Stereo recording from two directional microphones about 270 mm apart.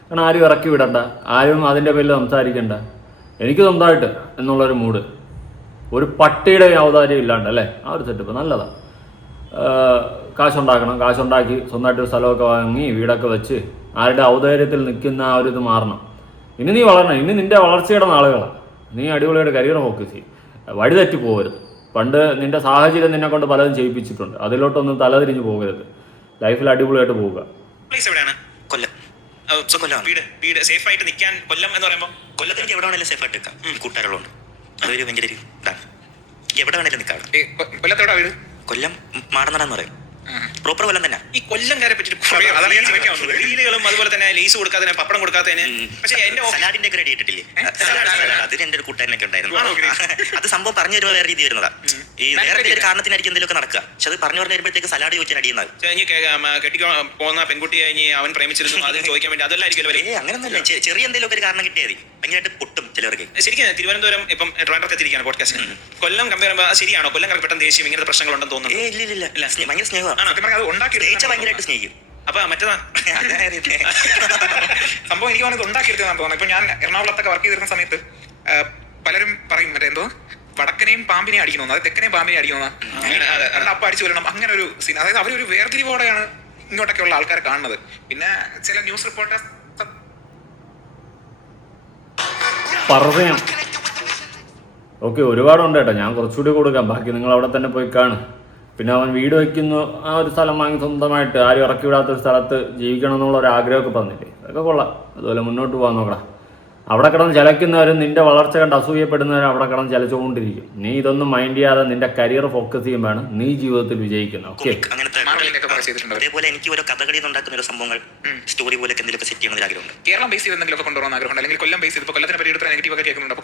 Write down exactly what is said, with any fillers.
കാരണം ആരും ഇറക്കി വിടണ്ട, ആരും അതിൻ്റെ പേരിൽ സംസാരിക്കണ്ട, എനിക്ക് സ്വന്തമായിട്ട് എന്നുള്ളൊരു മൂഡ്, ഒരു പട്ടിയുടെ ഔദാര്യം ഇല്ലാണ്ട് അല്ലേ, ആ ഒരു സെറ്റപ്പ് നല്ലതാണ്. കാശുണ്ടാക്കണം, കാശുണ്ടാക്കി സ്വന്തമായിട്ട് ഒരു സ്ഥലമൊക്കെ വാങ്ങി വീടൊക്കെ വെച്ച് ആരുടെ ഔദാര്യത്തിൽ നിൽക്കുന്ന ആ ഒരു ഇത് മാറണം. ഇനി നീ വളരണം, ഇനി നിൻ്റെ വളർച്ചയുടെ നാളുകളാണ്. നീ അടിപൊളിയായിട്ട് കരിയർ ഫോക്കസ് ചെയ്യും, വഴിതെറ്റി പോകരുത്. പണ്ട് നിൻ്റെ സാഹചര്യം നിന്നെ കൊണ്ട് പലതും ചെയ്യിപ്പിച്ചിട്ടുണ്ട്, അതിലോട്ടൊന്നും തലതിരിഞ്ഞ് പോകരുത്. ലൈഫിൽ അടിപൊളിയായിട്ട് പോവുക. കൊല്ലം വീട് വീട് സേഫ് ആയിട്ട് നിൽക്കാൻ കൊല്ലം എന്ന് പറയുമ്പോൾ കൊല്ലത്ത് എനിക്ക് എവിടെ വേണേലും സേഫ് ആയിട്ട് നിൽക്കാം, കൂട്ടുകാരുള്ളതുകൊണ്ട് അതൊരു ഭയങ്കര ഒരു ഇതാണ്. എവിടെ വേണേലും നിൽക്കാം. കൊല്ലത്ത് എവിടെ വീട്? കൊല്ലം മാടന്നട എന്ന് പറയും, പ്രോപ്പർ കൊല്ലം തന്നെ. ഈ കൊല്ലംകാരെ പറ്റിയിട്ട് റീലുകളും അതുപോലെ തന്നെ ലേസ് കൊടുക്കാതെ പപ്പടം കൊടുക്കാത്തതിന് പക്ഷേ എന്റെ സലാഡിന്റെ ഒക്കെ റെഡി ഇട്ടിട്ടില്ലേ, അതിന് എന്റെ ഒരു കൂട്ടുകാരനൊക്കെ ഉണ്ടായിരുന്നു. അത് സംഭവം പറഞ്ഞു വരുമ്പോൾ വേറെ രീതി വരുന്നതാ. ഈ വേറെ ഒരു കാരണത്തിനായിരിക്കും എന്തെങ്കിലുമൊക്കെ നടക്കുക, പക്ഷെ അത് പറഞ്ഞു പറഞ്ഞു വരുമ്പോഴത്തേക്ക് സലാഡ് ചോദിച്ചാൽ അടിയുന്നത്. കെട്ടിക്കോ പോകുന്ന പെൺകുട്ടിയെ അവൻ പ്രേമിച്ചിരുന്നു അത് ചോദിക്കാൻ വേണ്ടി അതല്ലായിരിക്കും. ഏ അങ്ങനെയൊന്നുമില്ല, ചെറിയ എന്തെങ്കിലും ഒരു കാരണം കിട്ടിയാൽ മതി, ഭയങ്കരമായിട്ട് പൊട്ടും ചിലവർക്ക്. ശരിക്കും തിരുവനന്തപുരം ഇപ്പം ട്രിവാൻഡ്രത്ത് എത്തിയിരിക്കുകയാണ് പോഡ്കാസ്റ്റിന്. കൊല്ലം കമ്പയർ ചെയ്യുമ്പോൾ ശരിയാണോ? കൊല്ലംകാർക്ക് പെട്ടെന്ന് ദേഷ്യം ഇങ്ങനത്തെ പ്രശ്നങ്ങളുണ്ടെന്ന് തോന്നുന്നു. ഏ ഇല്ല ഇല്ല ഇല്ല, ഭയങ്കര സ്നേഹമാണ്, ഭയങ്കരമായിട്ട് സ്നേഹിക്കും. അപ്പൊ മറ്റേതാ സംഭവം എനിക്ക് തോന്നുന്നത് ഉണ്ടാക്കിയെടുത്തതാണ് തോന്നുന്നത്. ഇപ്പൊ ഞാൻ എറണാകുളത്തൊക്കെ വർക്ക് ചെയ്തിരുന്ന സമയത്ത് പലരും പറയും മറ്റേ എന്തോ വടക്കനെയും പാമ്പിനെയും അടിക്കണമെന്ന്, അത് തെക്കനെയും പാമ്പിനെ അടിക്കണമെന്നാ, അപ്പൊ അടിച്ചു വരണം, അങ്ങനെ ഒരു സീൻ. അതായത് അവരൊരു വേർതിരിവോടെയാണ് ഇങ്ങോട്ടൊക്കെ ഉള്ള ആൾക്കാരെ കാണുന്നത്. പിന്നെ ചില ന്യൂസ് റിപ്പോർട്ടേഴ്സ് പറയാം ഓക്കെ, ഒരുപാടുണ്ട് കേട്ടോ, ഞാൻ കുറച്ചുകൂടി കൊടുക്കാം, ബാക്കി നിങ്ങൾ അവിടെ തന്നെ പോയി കാണും. പിന്നെ അവൻ വീട് വയ്ക്കുന്നു, ആ ഒരു സ്ഥലം വാങ്ങി സ്വന്തമായിട്ട് ആരും ഇറക്കി വിടാത്തൊരു സ്ഥലത്ത് ജീവിക്കണം എന്നുള്ള ഒരു ആഗ്രഹമൊക്കെ പറഞ്ഞില്ലേ, അതൊക്കെ കൊള്ളാം. അതുപോലെ മുന്നോട്ട് പോകാൻ നോക്കണം. അവിടെ കിടന്ന് ചിലയ്ക്കുന്നവരും നിൻ്റെ വളർച്ച കണ്ട് അസൂയപ്പെടുന്നവരും അവിടെ കിടന്ന് ചിലച്ചുകൊണ്ടിരിക്കും. നീ ഇതൊന്നും മൈൻഡ് ചെയ്യാതെ നിന്റെ കരിയർ ഫോക്കസ് ചെയ്യുമ്പോഴാണ് നീ ജീവിതത്തിൽ വിജയിക്കുന്നത്. ഓക്കെ, അതേപോലെ എനിക്ക് ഓരോ കഥകളിൽ ഉണ്ടാക്കുന്ന ഒരു സംഭവങ്ങൾ സ്റ്റോറി പോലെ എന്തെങ്കിലും സെറ്റ് ചെയ്യണമെന്ന് ആഗ്രഹമുണ്ട്. കേരളം ബേസ് ചെയ്ത് എന്തെങ്കിലും കൊണ്ടുപോകാൻ ആഗ്രഹമുണ്ട്, അല്ലെങ്കിൽ കൊല്ലം ബേസ് ചെയ്ത് കൊല്ലത്തിനെ പറ്റി നെഗറ്റീവ് ഒക്കെ കേൾക്കുന്നുണ്ട്.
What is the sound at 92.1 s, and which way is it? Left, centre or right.
Music, left.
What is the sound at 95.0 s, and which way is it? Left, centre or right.
A man's voice, centre.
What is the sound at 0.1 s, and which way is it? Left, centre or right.
A man's voice, centre.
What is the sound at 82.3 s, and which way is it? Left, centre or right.
A man's voice, left.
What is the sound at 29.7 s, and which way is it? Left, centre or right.
A man's voice, left.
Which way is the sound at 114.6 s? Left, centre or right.
Left.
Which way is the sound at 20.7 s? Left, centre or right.
Centre.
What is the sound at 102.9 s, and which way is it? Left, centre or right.
A man's voice, centre.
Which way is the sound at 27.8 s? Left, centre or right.
Left.